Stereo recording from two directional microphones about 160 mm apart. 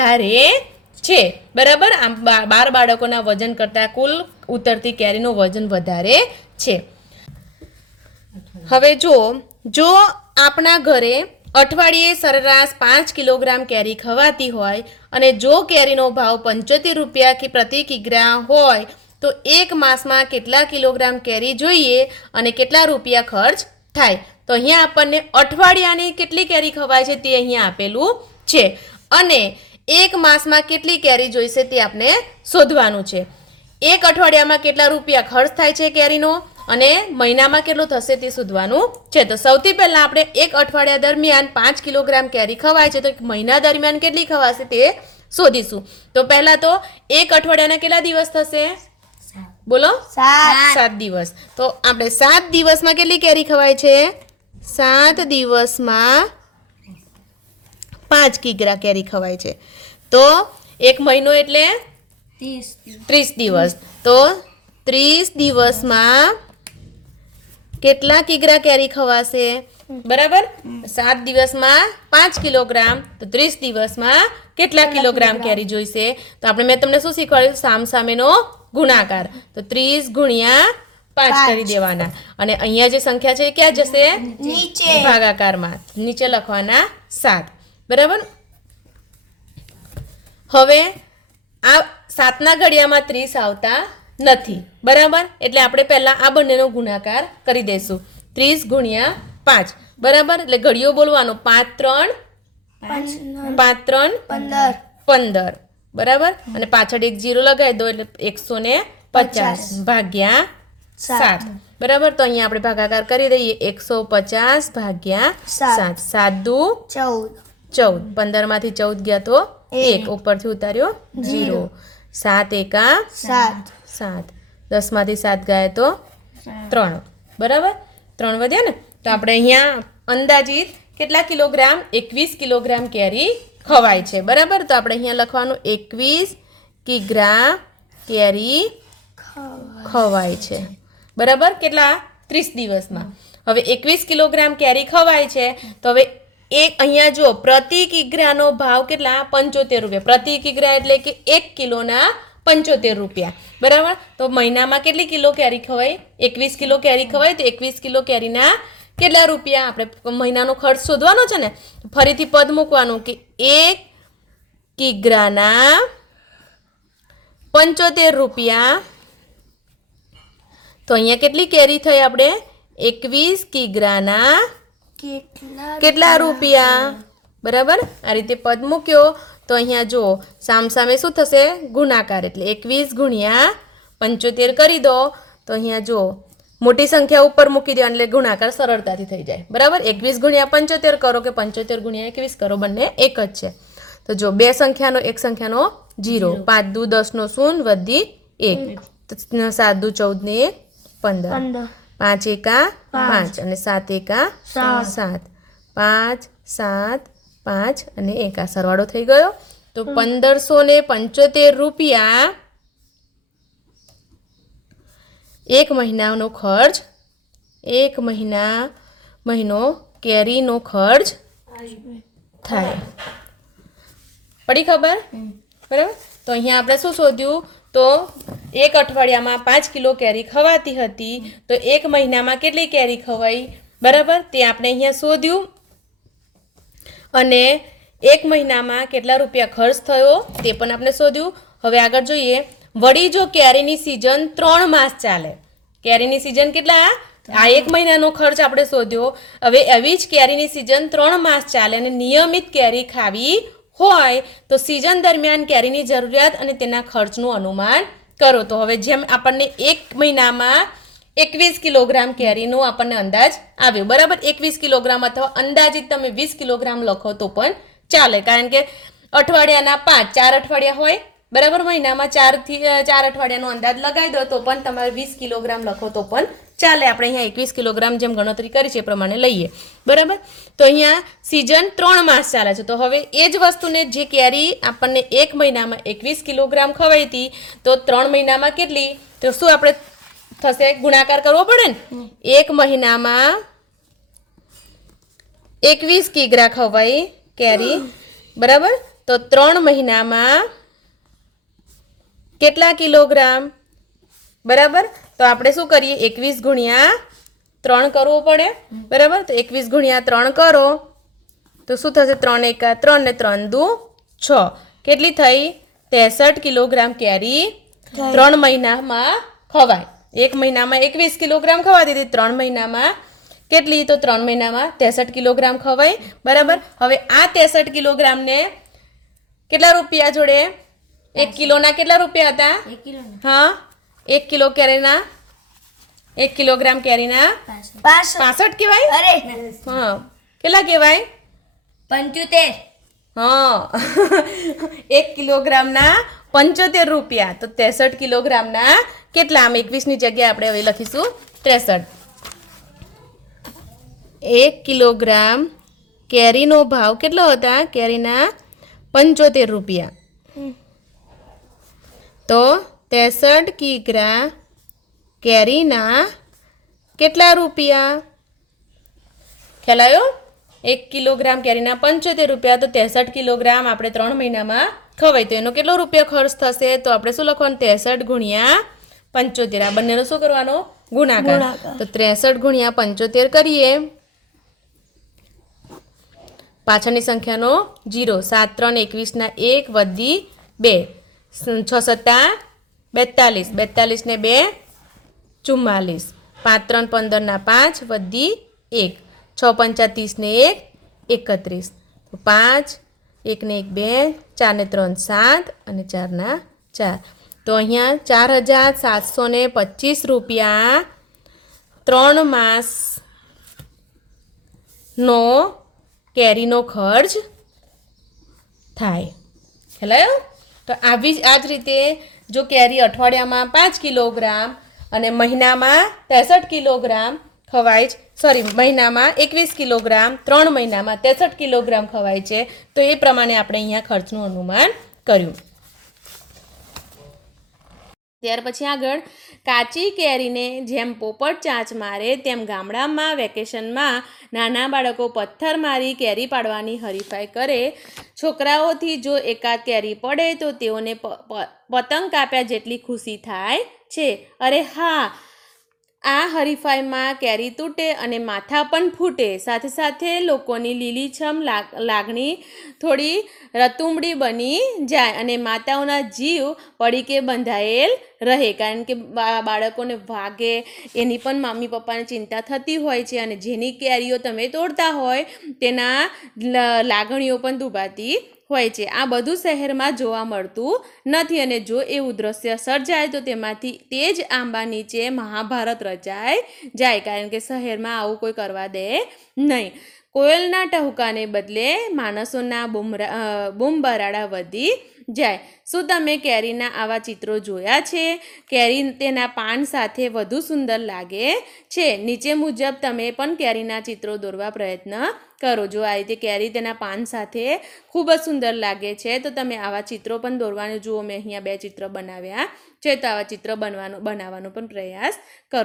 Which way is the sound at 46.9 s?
35° left (ahead or behind).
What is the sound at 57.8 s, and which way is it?
A woman's voice, 35° left (ahead or behind).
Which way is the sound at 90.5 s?
30° left (ahead or behind).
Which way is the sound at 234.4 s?
40° left (ahead or behind).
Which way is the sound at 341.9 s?
60° left (ahead or behind).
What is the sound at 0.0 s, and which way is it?
A woman's voice, 45° left (ahead or behind).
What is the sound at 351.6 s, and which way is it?
Speech, 35° left (ahead or behind).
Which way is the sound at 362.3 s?
40° left (ahead or behind).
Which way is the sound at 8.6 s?
35° left (ahead or behind).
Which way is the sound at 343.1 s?
25° left (ahead or behind).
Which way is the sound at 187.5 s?
20° left (ahead or behind).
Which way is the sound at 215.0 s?
30° left (ahead or behind).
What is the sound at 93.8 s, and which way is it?
A woman's voice, 35° left (ahead or behind).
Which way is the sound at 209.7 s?
30° left (ahead or behind).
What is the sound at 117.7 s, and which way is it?
A woman's voice, 25° left (ahead or behind).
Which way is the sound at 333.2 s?
30° left (ahead or behind).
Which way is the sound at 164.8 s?
30° left (ahead or behind).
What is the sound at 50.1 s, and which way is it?
Speech, 20° left (ahead or behind).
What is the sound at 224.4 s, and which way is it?
A woman's voice, 30° left (ahead or behind).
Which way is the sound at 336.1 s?
30° left (ahead or behind).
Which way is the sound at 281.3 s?
40° left (ahead or behind).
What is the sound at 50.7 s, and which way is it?
A woman's voice, 30° left (ahead or behind).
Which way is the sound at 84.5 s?
20° left (ahead or behind).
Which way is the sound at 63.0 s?
30° left (ahead or behind).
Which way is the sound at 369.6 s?
35° left (ahead or behind).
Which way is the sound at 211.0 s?
30° left (ahead or behind).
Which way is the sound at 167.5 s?
25° left (ahead or behind).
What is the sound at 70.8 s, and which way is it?
A woman's voice, 30° left (ahead or behind).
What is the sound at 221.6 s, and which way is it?
A woman's voice, 55° left (ahead or behind).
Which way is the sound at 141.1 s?
25° left (ahead or behind).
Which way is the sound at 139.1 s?
20° left (ahead or behind).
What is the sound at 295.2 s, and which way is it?
A woman's voice, 25° left (ahead or behind).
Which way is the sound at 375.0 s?
35° left (ahead or behind).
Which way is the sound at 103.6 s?
35° left (ahead or behind).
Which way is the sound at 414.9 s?
30° left (ahead or behind).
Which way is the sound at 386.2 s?
25° left (ahead or behind).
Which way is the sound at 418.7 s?
30° left (ahead or behind).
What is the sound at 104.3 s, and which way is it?
A woman's voice, 20° left (ahead or behind).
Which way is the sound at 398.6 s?
25° left (ahead or behind).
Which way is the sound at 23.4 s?
30° left (ahead or behind).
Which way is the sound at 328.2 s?
35° left (ahead or behind).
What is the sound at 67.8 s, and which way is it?
A woman's voice, 35° left (ahead or behind).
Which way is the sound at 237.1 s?
45° left (ahead or behind).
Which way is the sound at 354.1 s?
40° left (ahead or behind).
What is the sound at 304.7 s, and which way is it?
A woman's voice, 20° left (ahead or behind).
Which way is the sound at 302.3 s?
25° left (ahead or behind).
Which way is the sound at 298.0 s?
20° left (ahead or behind).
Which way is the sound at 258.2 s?
35° left (ahead or behind).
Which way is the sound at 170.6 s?
25° left (ahead or behind).